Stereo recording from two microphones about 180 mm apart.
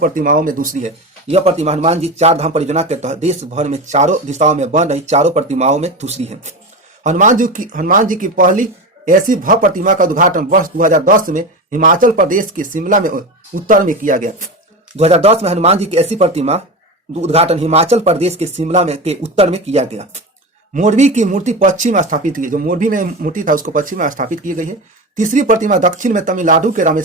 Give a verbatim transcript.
प्रतिमाओं में दूसरी है। यह प्रतिमा हनुमान जी चार धाम परियोजना के तहत देश भर में चारों दिशाओं में बन रही चारों प्रतिमाओं में दूसरी है। हनुमान जी की हनुमान जी की पहली ऐसी भव्य प्रतिमा का उद्घाटन वर्ष दो हज़ार दस में हिमाचल प्रदेश के शिमला में उत्तर में किया गया। दो हज़ार दस में हनुमान जी की ऐसी प्रतिमा उद्घाटन हिमाचल प्रदेश के शिमला में के उत्तर में किया गया। मोरबी की मूर्ति पश्चिम में स्थापित की, जो मोरबी में मूर्ति था उसको पश्चिम में स्थापित की गई है। तीसरी प्रतिमा दक्षिण में तमिलनाडु के रामेश्वरम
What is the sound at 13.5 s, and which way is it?
Speech, 50° right (ahead or behind).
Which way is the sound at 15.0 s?
35° right (ahead or behind).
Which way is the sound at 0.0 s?
50° right (ahead or behind).